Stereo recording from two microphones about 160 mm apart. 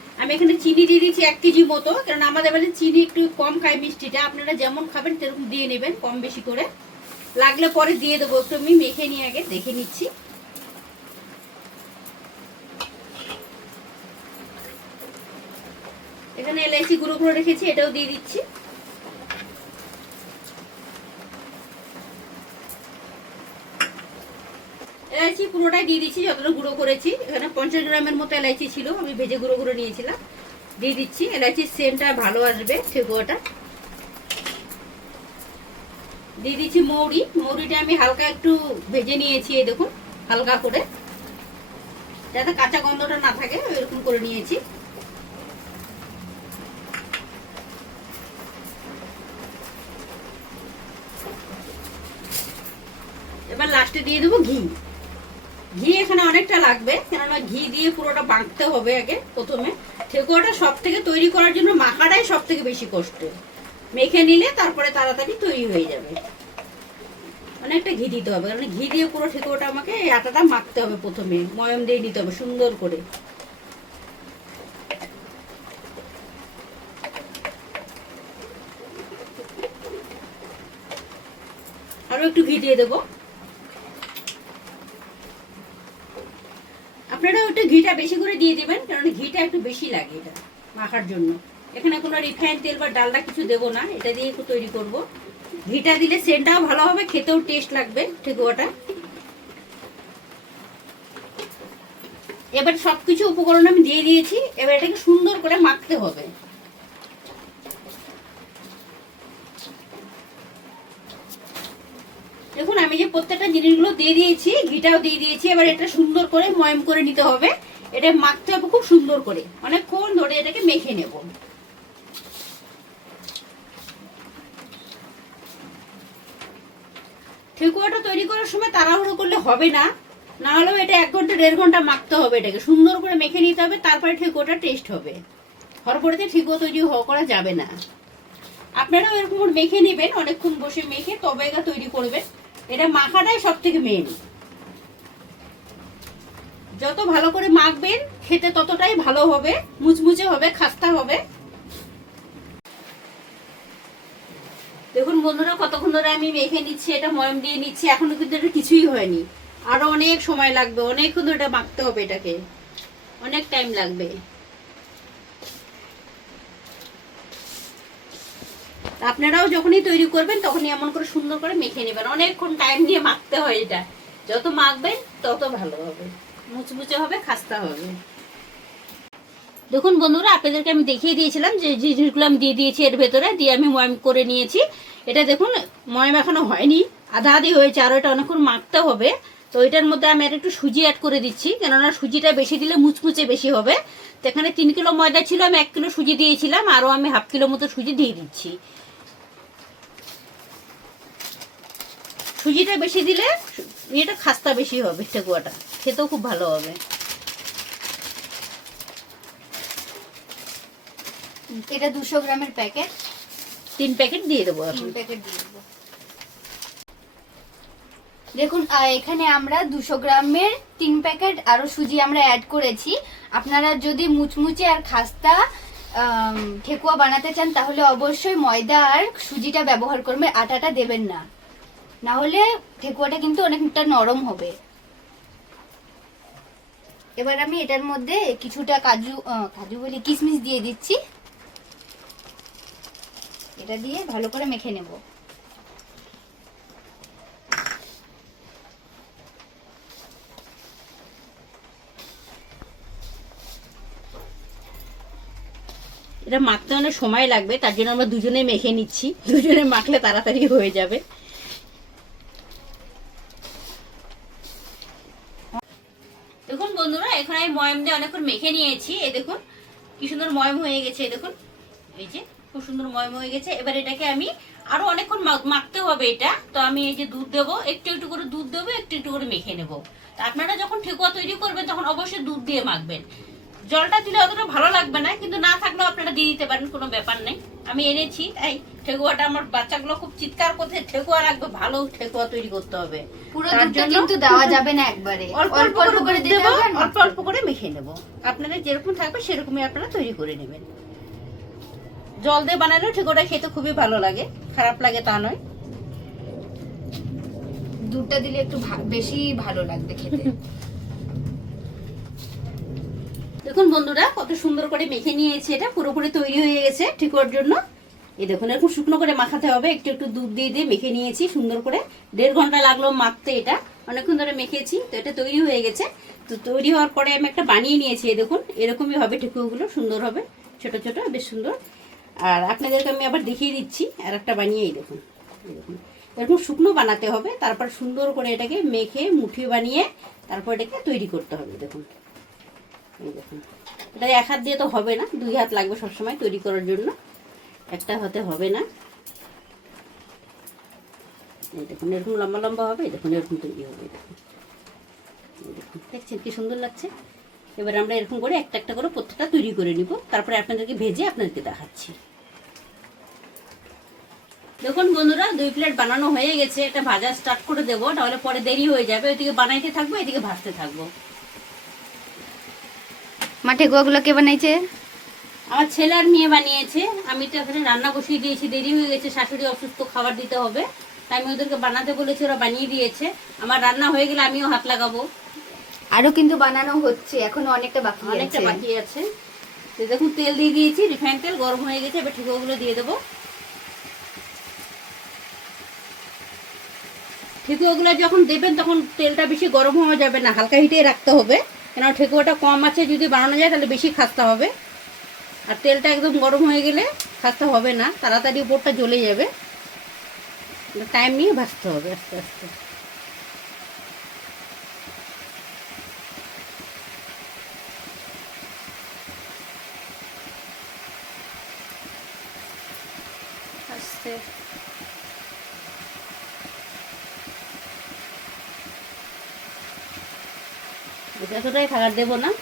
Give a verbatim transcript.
আমি এখানে চিনি দিয়ে দিচ্ছি এক কেজি মতো, কারণ আমাদের বাড়িতে চিনি একটু কম খায় মিষ্টিটা, আপনারা যেমন খাবেন সেরকম দিয়ে নেবেন কম বেশি করে, লাগলে পরে দিয়ে দেবো। একটু আমি মেখে নিয়ে আগে দেখে নিচ্ছি। এখানে এলাচি গুঁড়ো করে রেখেছি, এটাও দিয়ে দিচ্ছি। এলাচি পুরোটাই দিয়ে দিচ্ছি যতটা গুঁড়ো করেছি। এখানে পঞ্চাশ গ্রামের মতো এলাচি ছিল, আমি ভেজে গুঁড়ো করে নিয়েছিলাম, দিয়ে দিচ্ছি। এলাচির সেন্টটা ভালো আসবে ঠেকুয়াটা। দিয়ে দিচ্ছি মৌরি, মৌরিটা আমি হালকা একটু ভেজে নিয়েছি, এই দেখুন হালকা করে, যাতে কাঁচা গন্ধটা না থাকে এরকম করে নিয়েছি। এবার লাস্টে দিয়ে দেবো ঘি। ঘি এখানে অনেকটা লাগবে, কেননা ঘি দিয়ে পুরোটা বাঁধতে হবে আগে প্রথমে। ঠেকুয়াটা সব থেকে তৈরি করার জন্য মাখাটাই সব থেকে বেশি কষ্ট, মেখে নিলে তারপরে তাড়াতাড়ি তৈরি হয়ে যাবে। অনেকটা ঘি দিতে হবে, কারণ ঘি দিয়ে পুরো ঠেকুয়াটা আমাকে এই আটাটা মাখতে হবে, প্রথমে ময়ম দিয়ে নিতে হবে সুন্দর করে। আরো একটু ঘি দিয়ে দেবো। আপনারা ওটা ঘিটা বেশি করে দিয়ে দিবেন, কারণ ঘিটা একটু বেশি লাগে এটা মাখার জন্য। এখানে কোনো রিফাইন তেল বা ডালডা কিছু দেবো না, এটা দিয়ে একটু তৈরি করব। ঘিটা দিলে সেন্টটাও ভালো হবে, খেতেও টেস্ট লাগবে ঠেকুয়াটা। এবার সবকিছু উপকরণ আমি দিয়ে দিয়েছি, এবার এটাকে সুন্দর করে মাখতে হবে। দেখুন আমি যে প্রত্যেকটা জিনিসগুলো দিয়ে দিয়েছি, ঘিটাও দিয়ে দিয়েছি, এবার এটা সুন্দর করে ময়ম করে নিতে হবে। এটা মাখতে হবে খুব সুন্দর করে, অনেকক্ষণ ধরে এটাকে মেখে নেব। ঠেকুয়াটা তৈরি করার সময় তাড়াহুড়ো করলে হবে না, না হলেও এটা এক ঘন্টা দেড় ঘন্টা মাখতে হবে, এটাকে সুন্দর করে মেখে নিতে হবে, তারপরে ঠেকুয়াটা টেস্ট হবে। হড়বড়িতে ঠেকুয়া তৈরি করা যাবে না। আপনারাও এরকম মেখে নেবেন, অনেকক্ষণ বসে মেখে তবে এটা তৈরি করবেন। এটা মাখাটাই সব থেকে মেন, যত ভালো করে মাখবেন খেতে ততটাই ভালো হবে, মুচমুচে হবে, খাস্তা হবে। দেখুন বন্ধুরা কতক্ষণ ধরে আমি মেখে নিচ্ছি, এটা ময়ম দিয়ে নিচ্ছি, এখনো কিন্তু এটা কিছুই হয়নি, আরো অনেক সময় লাগবে, অনেকক্ষণ ধরে এটা মাখতে হবে, এটাকে অনেক টাইম লাগবে। আপনারাও যখনই তৈরি করবেন তখনই এমন করে সুন্দর করে মেখে নেবেন, অনেকক্ষণ টাইম নিয়ে মাখতে হয় এটা, যত মাখবেন তত ভালো হবে, মুচমুচে হবে, খাস্তা হবে। দেখুন বন্ধুরা আপনাদেরকে আমি দেখিয়ে দিয়েছিলাম যে জিনিসগুলো আমি দিয়ে দিয়েছি এর ভেতরে, দিয়ে আমি ময়ম করে নিয়েছি। এটা দেখুন ময়ম এখনো হয়নি, আধা আধি হয়েছে, আরও এটা অনেকক্ষণ মাখতে হবে। তো এটার মধ্যে আমি আর একটু সুজি অ্যাড করে দিচ্ছি, কেননা সুজিটা বেশি দিলে মুচমুচে বেশি হবে। তো এখানে তিন কিলো ময়দা ছিল, আমি এক কিলো সুজি দিয়েছিলাম, আরও আমি হাফ কিলো মতো সুজি দিয়ে দিচ্ছি। সুজিটা বেশি দিলে এটা খাস্তা বেশি হবে, ঠেকুয়াটা খেতেও খুব ভালো হবে। এটা দুশো গ্রামের প্যাকেট, তিন প্যাকেট দিয়ে দেবো, তিন প্যাকেট দিয়ে দেবো। দেখুন এখানে আমরা দুশো গ্রামের তিন প্যাকেট আরো সুজি আমরা অ্যাড করেছি। আপনারা যদি মুচমুচে আর খাস্তা ঠেকুয়া বানাতে চান তাহলে অবশ্যই ময়দা আর সুজিটা ব্যবহার করবেন, আটাটা দেবেন না, না হলে ঠেকুয়াটা কিন্তু অনেকটা নরম হবে। এবার আমি এটার মধ্যে কিছুটা কাজু কাজু বলি কিশমিশ দিয়ে দিচ্ছি। এটা দিয়ে ভালো করে মেখে নেব। এটা মাখতে অনেক সময় লাগবে, তার জন্য আমরা দুজনে মেখে নিচ্ছি, দুজনে মাখলে তাড়াতাড়ি হয়ে যাবে। দেখুন বন্ধুরা, এখন আমি ময়ম দিয়ে অনেকক্ষণ মেখে নিয়েছি। এই দেখুন কি সুন্দর ময়ম হয়ে গেছে, এই দেখুন এই যে খুব সুন্দর ময়ম হয়ে গেছে। এবার এটাকে আমি আরো অনেকক্ষণ মাখতে হবে এটা। তো আমি এই যে দুধ দেবো, একটু একটু করে দুধ দেবো, একটু একটু করে মেখে নেব। আপনারা যখন ঠেকুয়া তৈরি করবেন তখন অবশ্যই দুধ দিয়ে মাখবেন। জলটা দিলে অতটা ভালো লাগবে না, কিন্তু না থাকলেও আপনারা দিয়ে দিতে পারেন, কোনো ব্যাপার নেই। আমি এনেছি তাই ঠেকুয়াটা, আমার বাচ্চাগুলো খুব চিৎকার করতে, ঠেকুয়া লাগবে, ভালো ঠেকুয়া তৈরি করতে হবে। পুরো দুধটা কিন্তু দেওয়া যাবে না একবারে, অল্প অল্প করে দিতে হবে, অল্প অল্প করে মেখে নেব। আপনাদের যেরকম থাকবে সেরকমই আপনারা তৈরি করে নেবেন। জল দিয়ে বানালেও ঠেকুয়াটা খেতে খুবই ভালো লাগে, খারাপ লাগে তা নয়। দুধটা দিলে একটু বেশি ভালো লাগবে খেতে। দেখুন বন্ধুরা, কত সুন্দর করে মেখে নিয়েছি, এটা পুরোপুরি তৈরি হয়ে গেছে ঠেকুয়ার জন্য। এই দেখুন এরকম শুকনো করে মাখাতে হবে, একটু একটু দুধ দিয়ে দিয়ে মেখে নিয়েছি সুন্দর করে। দেড় ঘন্টা লাগলো মাখতে, এটা অনেকক্ষণ ধরে মেখেছি। তো এটা তৈরি হয়ে গেছে। তো তৈরি হওয়ার পরে আমি একটা বানিয়ে নিয়েছি। এই দেখুন এরকমই হবে ঠেকুয়াগুলো, সুন্দর হবে, ছোট ছোট, বেশ সুন্দর। আর আপনাদেরকে আমি আবার দেখিয়ে দিচ্ছি আর একটা বানিয়ে। এই দেখুন এরকম এরকম শুকনো বানাতে হবে, তারপর সুন্দর করে এটাকে মেখে মুঠি বানিয়ে তারপর এটাকে তৈরি করতে হবে। দেখুন এই দেখুন, এটা এক হাত দিয়ে তো হবে না, দুই হাত লাগবে সবসময় তৈরি করার জন্য, একটা হাতে হবে না। এই দেখুন এরকম লম্বা লম্বা হবে, এই দেখুন এরকম তৈরি হবে। দেখুন এই দেখুন, দেখছেন কি সুন্দর লাগছে। এবার আমরা এরকম করে একটা একটা করে প্রত্যেকটা তৈরি করে নিব, তারপরে আপনাদেরকে ভেজে আপনাদেরকে দেখাচ্ছি। দেখুন বন্ধুরা, দুই প্লেট বানানো হয়ে গেছে। এটা ভাজা স্টার্ট করে দেবো, নাহলে পরে দেরি হয়ে যাবে। ওইদিকে বানাইতে থাকবো, এদিকে ভাজতে থাকবো। মা ঠেকুয়াগুলো কে বানাইছে? আমার ছেলে আর মেয়ে বানিয়েছে। আমি তো এখানে রান্না বসিয়ে দিয়েছি, দেরি হয়ে গেছে, শাশুড়ি অসুস্থ, খাবার দিতে হবে, তাই আমি ওদেরকে বানাতে বলেছি, ওরা বানিয়ে দিয়েছে। আমার রান্না হয়ে গেলে আমিও হাত লাগাবো। আরো কিন্তু বানানো হচ্ছে, এখনো অনেকটা বাকি আছে, অনেকটা বাকি আছে। তো দেখুন তেল দিয়ে দিয়েছি, রিফাইন তেল গরম হয়ে গেছে। এবার ঠেকুয়াগুলো দিয়ে দেবো। ঠেকুয়াগুলো যখন দেবেন তখন তেলটা বেশি গরম হওয়া যাবে না, হালকা হিটে রাখতে হবে, কেন ঠেকুয়াটা কম আছে, যদি বানানো যায় তাহলে বেশি খাস্তা হবে। আর তেলটা একদম গরম হয়ে গেলে খাস্তা হবে না, তাড়াতাড়ি উপরটা জ্বলে যাবে। টাইম নিয়ে ভাজতে হবে আস্তে আস্তে। আস্তে যতটাই খাবার দেবো না,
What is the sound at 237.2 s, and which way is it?
A woman's voice, 55° left (ahead or behind).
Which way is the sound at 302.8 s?
20° right (ahead or behind).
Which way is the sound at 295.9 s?
15° right (ahead or behind).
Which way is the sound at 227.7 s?
35° left (ahead or behind).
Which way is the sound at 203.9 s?
25° right (ahead or behind).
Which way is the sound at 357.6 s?
35° right (ahead or behind).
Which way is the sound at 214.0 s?
25° right (ahead or behind).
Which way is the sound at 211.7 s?
35° left (ahead or behind).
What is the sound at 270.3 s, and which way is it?
A woman's voice, 5° left (ahead or behind).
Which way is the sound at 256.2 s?
35° right (ahead or behind).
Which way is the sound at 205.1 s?
20° right (ahead or behind).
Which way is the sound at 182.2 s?
30° right (ahead or behind).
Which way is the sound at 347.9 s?
35° right (ahead or behind).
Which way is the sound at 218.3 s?
35° left (ahead or behind).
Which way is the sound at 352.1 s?
25° right (ahead or behind).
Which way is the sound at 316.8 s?
40° right (ahead or behind).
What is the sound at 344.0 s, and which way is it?
A woman's voice, 30° right (ahead or behind).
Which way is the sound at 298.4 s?
15° right (ahead or behind).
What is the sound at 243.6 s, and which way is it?
Speech, 20° left (ahead or behind).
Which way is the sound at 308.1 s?
30° left (ahead or behind).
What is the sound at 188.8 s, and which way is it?
A woman's voice, 20° right (ahead or behind).